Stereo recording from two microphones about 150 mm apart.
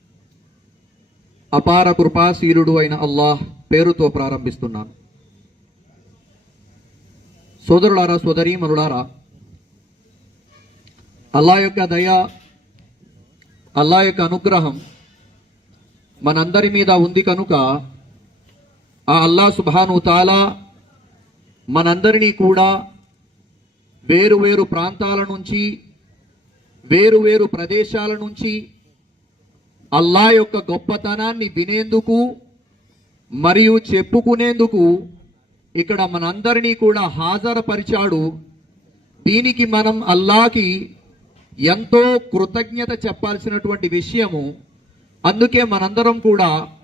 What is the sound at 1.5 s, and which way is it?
Speech, 35° right (ahead or behind).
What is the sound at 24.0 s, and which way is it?
A man's voice, 35° right (ahead or behind).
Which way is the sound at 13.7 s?
35° right (ahead or behind).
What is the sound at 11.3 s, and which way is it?
Speech, 35° right (ahead or behind).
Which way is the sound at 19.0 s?
35° right (ahead or behind).